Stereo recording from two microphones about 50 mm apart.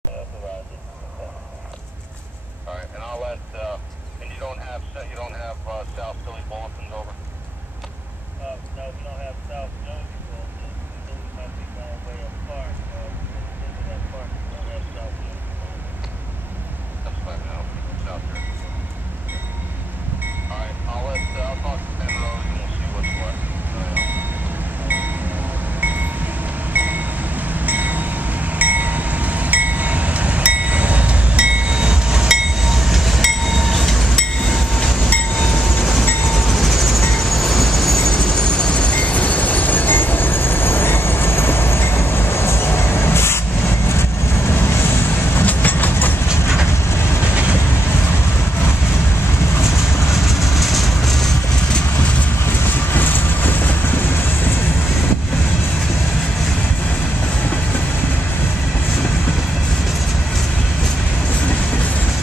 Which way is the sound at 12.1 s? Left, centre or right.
Right.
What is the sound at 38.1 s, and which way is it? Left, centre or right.
Train, left.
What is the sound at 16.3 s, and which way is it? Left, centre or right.
Vehicle, right.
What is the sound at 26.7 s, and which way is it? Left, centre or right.
Train, right.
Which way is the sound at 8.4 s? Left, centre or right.
Right.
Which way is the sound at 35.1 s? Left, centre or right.
Left.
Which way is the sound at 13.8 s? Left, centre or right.
Right.